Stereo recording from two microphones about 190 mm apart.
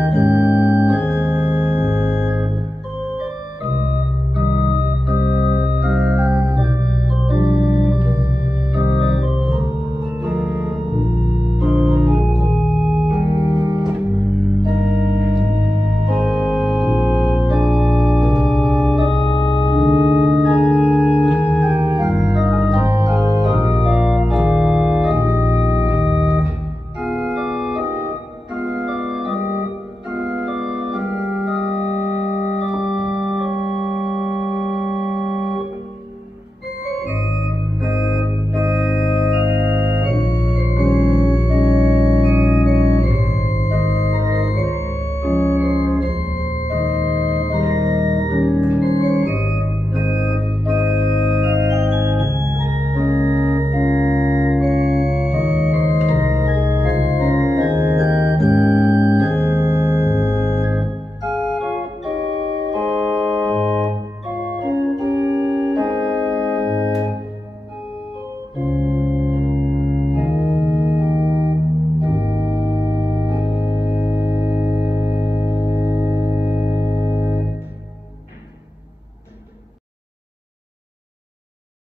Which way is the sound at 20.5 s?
5° right (ahead or behind).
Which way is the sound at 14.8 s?
5° right (ahead or behind).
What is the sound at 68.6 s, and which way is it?
Organ, 5° right (ahead or behind).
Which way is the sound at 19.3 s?
25° left (ahead or behind).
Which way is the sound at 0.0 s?
5° right (ahead or behind).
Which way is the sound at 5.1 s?
10° right (ahead or behind).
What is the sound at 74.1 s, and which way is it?
Organ, 5° right (ahead or behind).